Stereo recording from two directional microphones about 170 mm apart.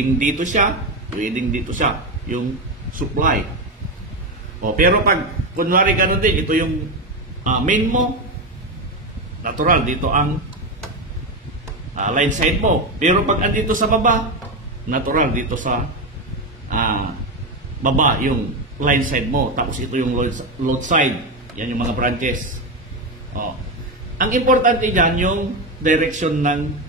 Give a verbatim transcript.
dito siya, pwedeng dito siya, yung supply. O, pero pag, kunwari ganun din, ito yung uh, main mo, natural, dito ang uh, line side mo. Pero pag andito sa baba, natural, dito sa uh, baba, yung line side mo. Tapos ito yung load, load side. Yan yung mga branches. O. Ang importante dyan, yung direction ng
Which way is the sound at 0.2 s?
50° right (ahead or behind).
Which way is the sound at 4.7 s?
60° right (ahead or behind).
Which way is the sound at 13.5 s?
55° right (ahead or behind).